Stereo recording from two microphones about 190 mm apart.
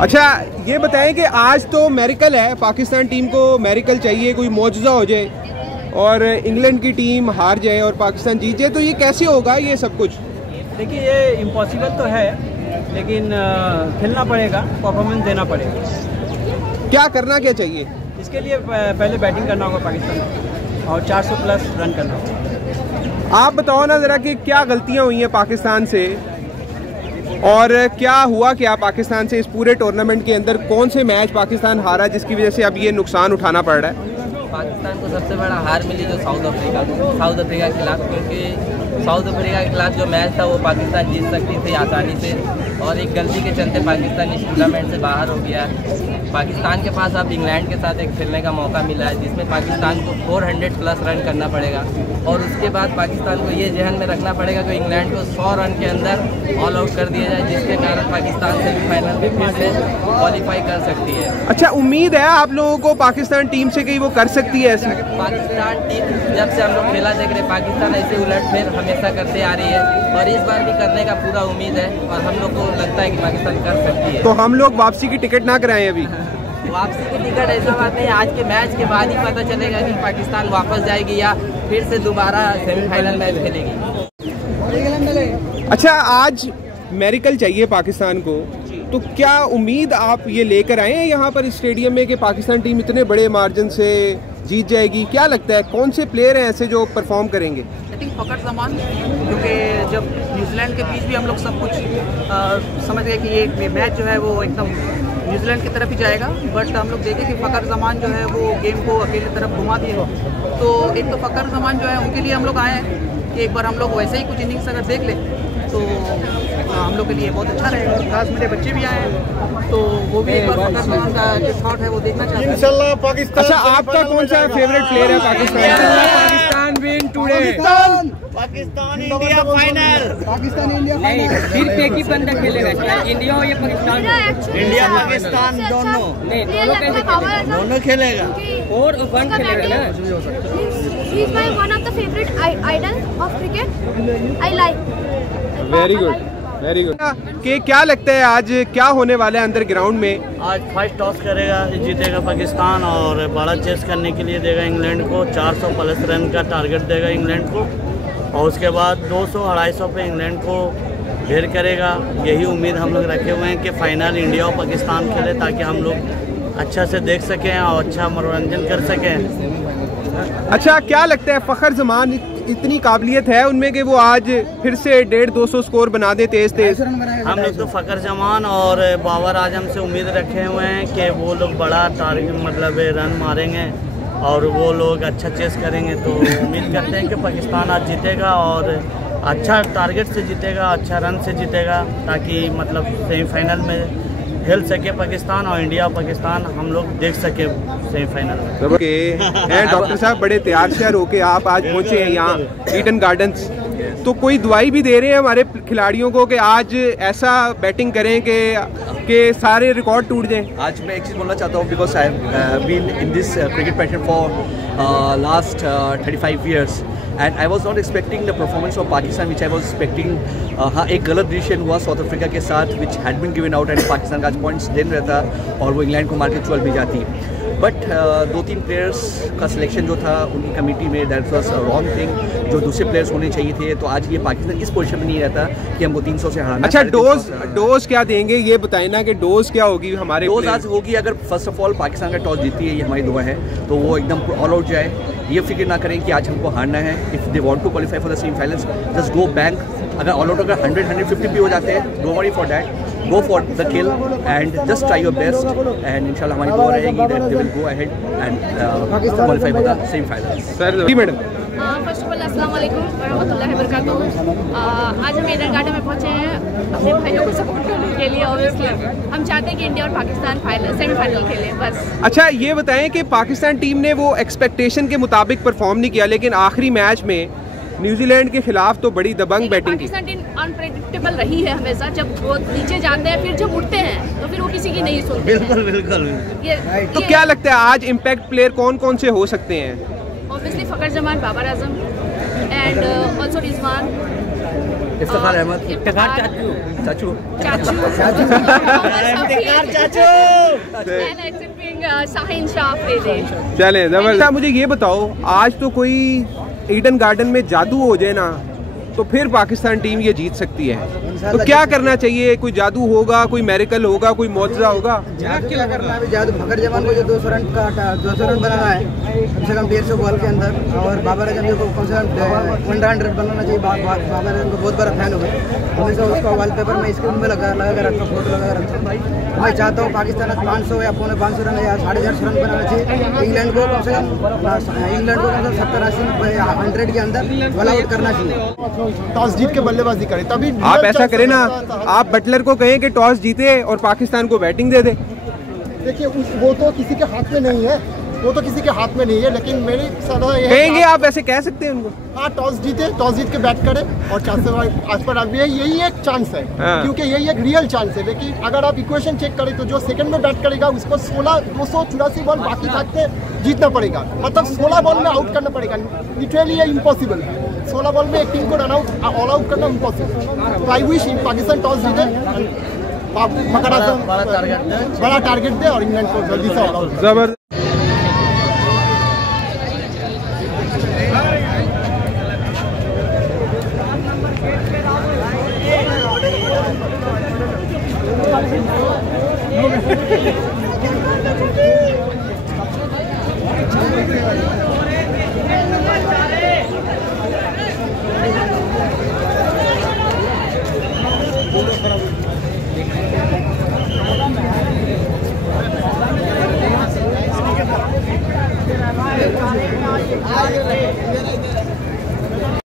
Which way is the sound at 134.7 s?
45° right (ahead or behind).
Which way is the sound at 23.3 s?
15° right (ahead or behind).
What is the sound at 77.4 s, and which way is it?
Speech, 5° right (ahead or behind).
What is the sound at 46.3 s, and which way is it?
Speech, 5° right (ahead or behind).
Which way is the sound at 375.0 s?
5° right (ahead or behind).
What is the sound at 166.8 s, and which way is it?
Speech, 5° right (ahead or behind).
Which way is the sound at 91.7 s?
30° left (ahead or behind).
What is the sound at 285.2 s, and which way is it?
A man's voice, 60° right (ahead or behind).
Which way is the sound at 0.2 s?
10° right (ahead or behind).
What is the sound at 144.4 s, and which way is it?
Speech, 5° right (ahead or behind).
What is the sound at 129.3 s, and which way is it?
Speech, 50° right (ahead or behind).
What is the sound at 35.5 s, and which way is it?
Speech, centre (ahead or behind).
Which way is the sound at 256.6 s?
5° right (ahead or behind).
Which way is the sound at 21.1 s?
5° right (ahead or behind).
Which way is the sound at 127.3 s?
65° right (ahead or behind).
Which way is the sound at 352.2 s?
Centre (ahead or behind).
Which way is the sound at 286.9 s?
5° right (ahead or behind).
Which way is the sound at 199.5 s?
5° right (ahead or behind).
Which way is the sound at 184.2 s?
Centre (ahead or behind).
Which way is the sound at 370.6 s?
5° right (ahead or behind).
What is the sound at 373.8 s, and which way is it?
Speech, 20° left (ahead or behind).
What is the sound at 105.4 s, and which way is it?
Speech, 5° right (ahead or behind).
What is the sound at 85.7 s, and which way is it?
Speech, 10° left (ahead or behind).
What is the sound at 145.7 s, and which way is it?
Speech, 25° left (ahead or behind).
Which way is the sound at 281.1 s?
5° right (ahead or behind).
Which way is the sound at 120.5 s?
15° right (ahead or behind).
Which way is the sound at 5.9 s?
10° right (ahead or behind).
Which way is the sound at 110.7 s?
5° right (ahead or behind).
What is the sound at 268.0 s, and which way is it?
Speech, 5° right (ahead or behind).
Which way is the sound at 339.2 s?
5° right (ahead or behind).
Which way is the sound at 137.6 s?
50° right (ahead or behind).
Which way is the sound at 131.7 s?
60° left (ahead or behind).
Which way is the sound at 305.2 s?
5° left (ahead or behind).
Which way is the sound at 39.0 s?
Centre (ahead or behind).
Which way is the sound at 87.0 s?
35° left (ahead or behind).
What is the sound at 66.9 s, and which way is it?
Speech, 5° right (ahead or behind).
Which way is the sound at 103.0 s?
10° right (ahead or behind).